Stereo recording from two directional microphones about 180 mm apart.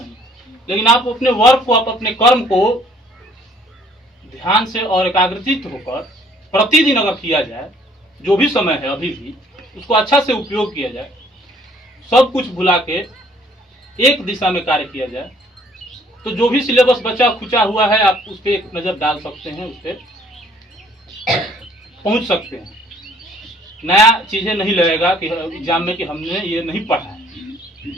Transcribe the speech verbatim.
लेकिन आप अपने वर्क को, आप अपने कर्म को ध्यान से और एकाग्रचित्त होकर प्रतिदिन अगर किया जाए, जो भी समय है अभी भी उसको अच्छा से उपयोग किया जाए, सब कुछ भुला के एक दिशा में कार्य किया जाए, तो जो भी सिलेबस बचा खुचा हुआ है आप उस पर एक नज़र डाल सकते हैं, उस पर पहुँच सकते हैं। नया चीज़ें नहीं लगेगा कि एग्जाम में कि हमने ये नहीं पढ़ा है।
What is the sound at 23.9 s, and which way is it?
A man's voice, centre (ahead or behind).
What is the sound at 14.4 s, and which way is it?
A man's voice, centre (ahead or behind).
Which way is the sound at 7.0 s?
Centre (ahead or behind).